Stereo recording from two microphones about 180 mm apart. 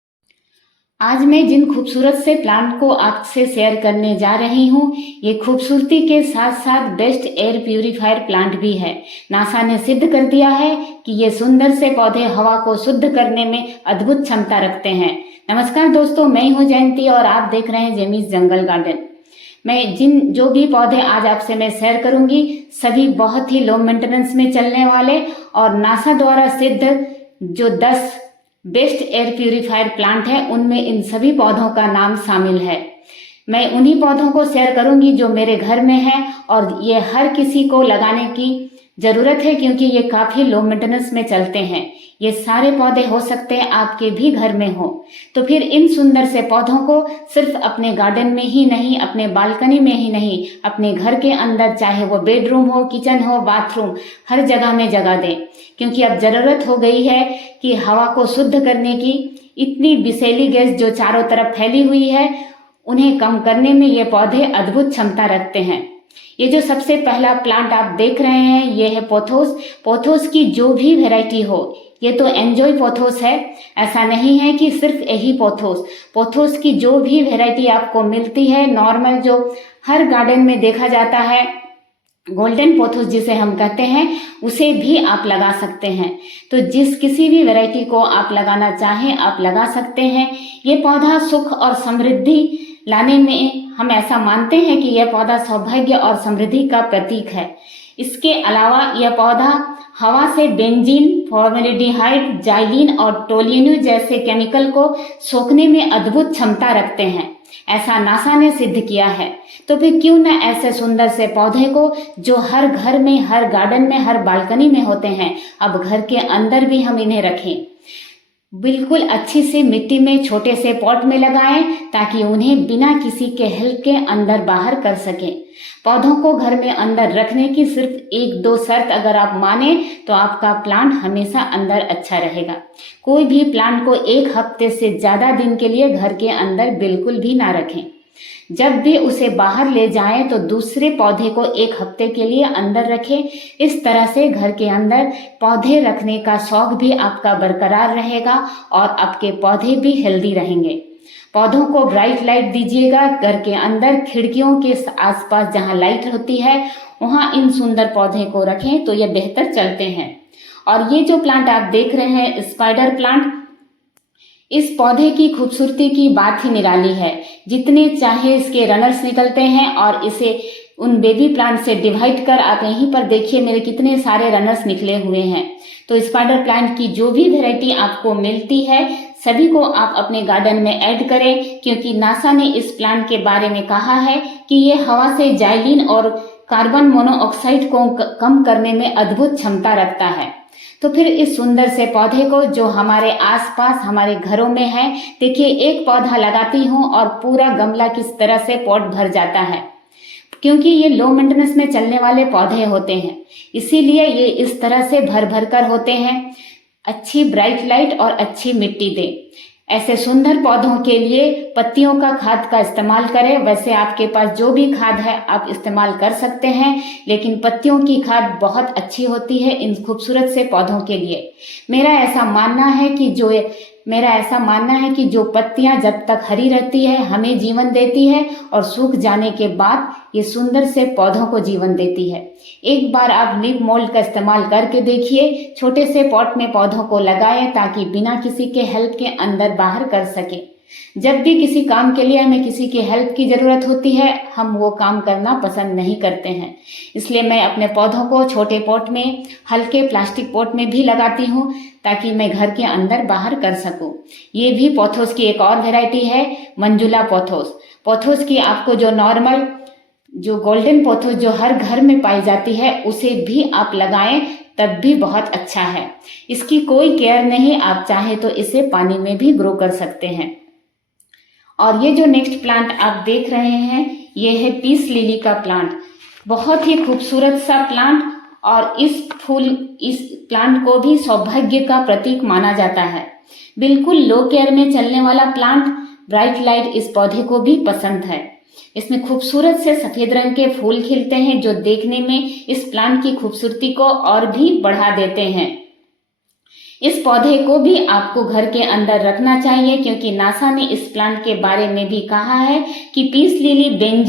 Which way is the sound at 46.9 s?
35° left (ahead or behind).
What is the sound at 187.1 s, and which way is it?
A woman's voice, 30° left (ahead or behind).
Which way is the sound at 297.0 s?
35° left (ahead or behind).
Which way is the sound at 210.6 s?
30° left (ahead or behind).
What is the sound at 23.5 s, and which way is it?
A woman's voice, 35° left (ahead or behind).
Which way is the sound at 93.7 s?
35° left (ahead or behind).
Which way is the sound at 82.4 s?
35° left (ahead or behind).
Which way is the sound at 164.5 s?
30° left (ahead or behind).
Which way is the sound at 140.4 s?
30° left (ahead or behind).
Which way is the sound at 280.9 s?
35° left (ahead or behind).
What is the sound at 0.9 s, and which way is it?
A woman's voice, 40° left (ahead or behind).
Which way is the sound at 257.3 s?
35° left (ahead or behind).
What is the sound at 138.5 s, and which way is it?
A woman's voice, 30° left (ahead or behind).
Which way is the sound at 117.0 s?
35° left (ahead or behind).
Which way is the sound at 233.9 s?
35° left (ahead or behind).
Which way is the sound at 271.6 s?
35° left (ahead or behind).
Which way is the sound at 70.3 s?
30° left (ahead or behind).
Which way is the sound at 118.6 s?
35° left (ahead or behind).